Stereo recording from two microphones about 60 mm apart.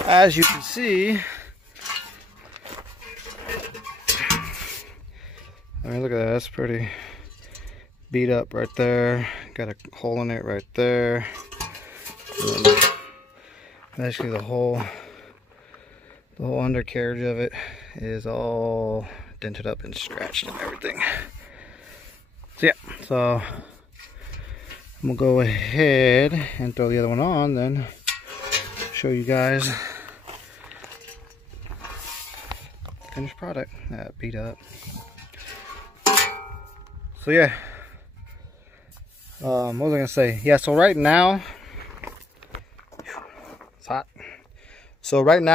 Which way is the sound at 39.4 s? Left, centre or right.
Right.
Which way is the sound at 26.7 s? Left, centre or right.
Left.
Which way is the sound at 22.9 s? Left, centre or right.
Right.